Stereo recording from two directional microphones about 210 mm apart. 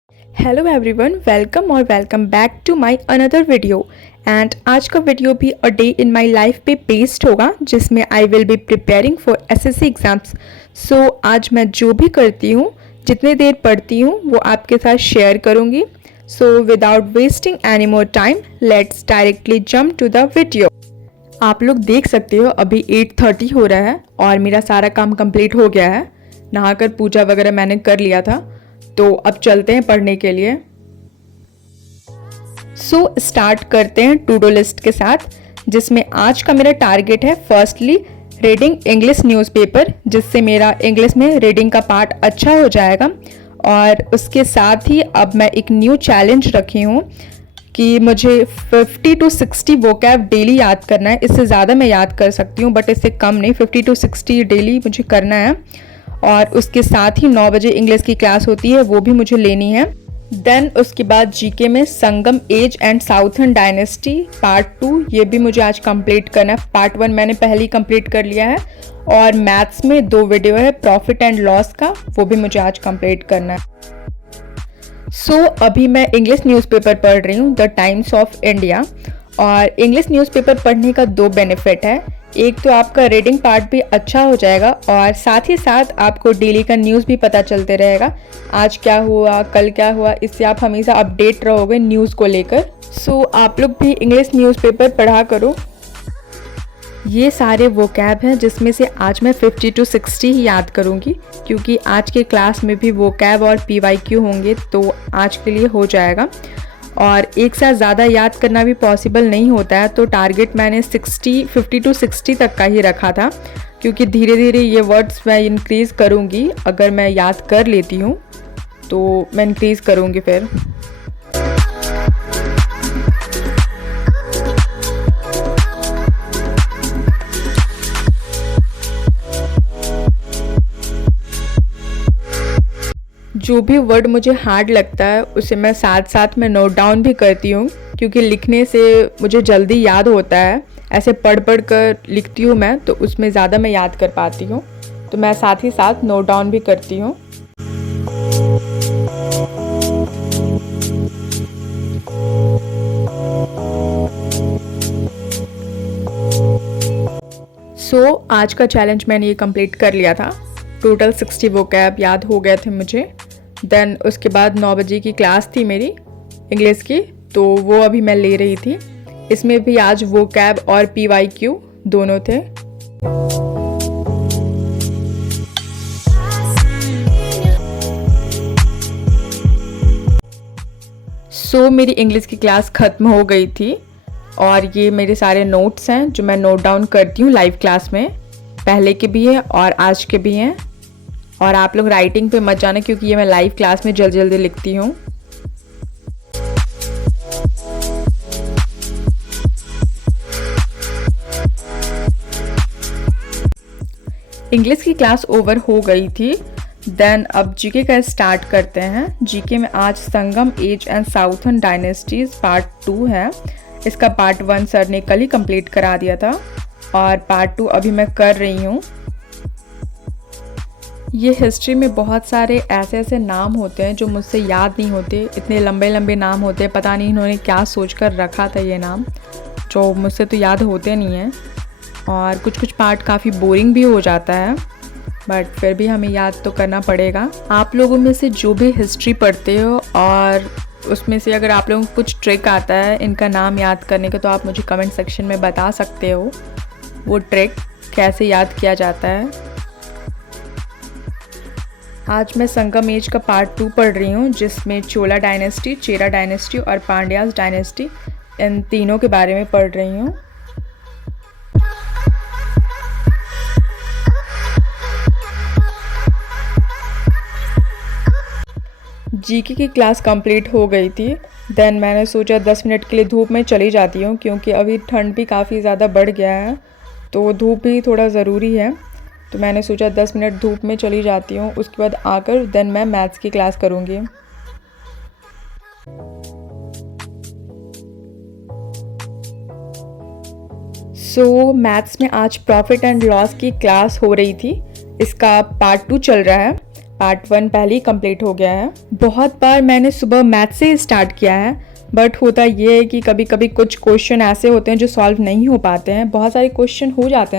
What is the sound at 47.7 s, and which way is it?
A woman's voice, 40° left (ahead or behind).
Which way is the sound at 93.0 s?
45° left (ahead or behind).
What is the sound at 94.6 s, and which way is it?
Speech, 40° left (ahead or behind).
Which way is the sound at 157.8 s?
45° left (ahead or behind).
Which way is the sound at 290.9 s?
40° left (ahead or behind).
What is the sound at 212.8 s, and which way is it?
Speech, 40° left (ahead or behind).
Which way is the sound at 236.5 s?
45° left (ahead or behind).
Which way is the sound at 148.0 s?
Centre (ahead or behind).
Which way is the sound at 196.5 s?
Centre (ahead or behind).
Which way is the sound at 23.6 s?
50° left (ahead or behind).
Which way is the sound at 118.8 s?
30° left (ahead or behind).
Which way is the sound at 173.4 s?
Centre (ahead or behind).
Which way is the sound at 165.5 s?
50° left (ahead or behind).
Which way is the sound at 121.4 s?
Centre (ahead or behind).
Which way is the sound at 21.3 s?
50° left (ahead or behind).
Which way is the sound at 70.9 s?
35° left (ahead or behind).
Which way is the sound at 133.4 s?
45° left (ahead or behind).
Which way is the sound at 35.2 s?
Centre (ahead or behind).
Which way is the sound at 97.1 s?
40° left (ahead or behind).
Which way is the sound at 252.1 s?
40° left (ahead or behind).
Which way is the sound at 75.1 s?
40° left (ahead or behind).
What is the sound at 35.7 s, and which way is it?
Speech, 35° left (ahead or behind).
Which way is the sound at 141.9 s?
40° left (ahead or behind).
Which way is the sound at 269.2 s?
35° left (ahead or behind).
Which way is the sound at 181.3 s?
45° left (ahead or behind).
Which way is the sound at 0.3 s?
45° left (ahead or behind).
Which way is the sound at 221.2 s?
45° left (ahead or behind).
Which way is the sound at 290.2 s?
5° left (ahead or behind).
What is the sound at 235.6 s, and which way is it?
Speech, 45° left (ahead or behind).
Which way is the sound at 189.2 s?
45° left (ahead or behind).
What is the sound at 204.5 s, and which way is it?
A woman's voice, 45° left (ahead or behind).